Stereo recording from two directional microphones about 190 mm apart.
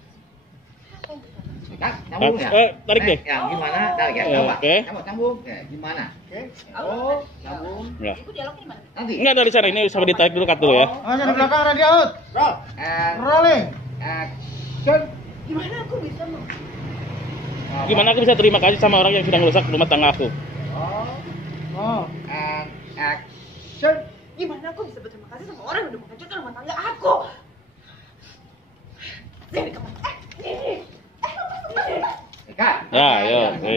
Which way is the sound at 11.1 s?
25° left (ahead or behind).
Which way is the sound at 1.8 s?
50° left (ahead or behind).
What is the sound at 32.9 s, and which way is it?
Speech, 35° left (ahead or behind).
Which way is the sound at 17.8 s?
45° left (ahead or behind).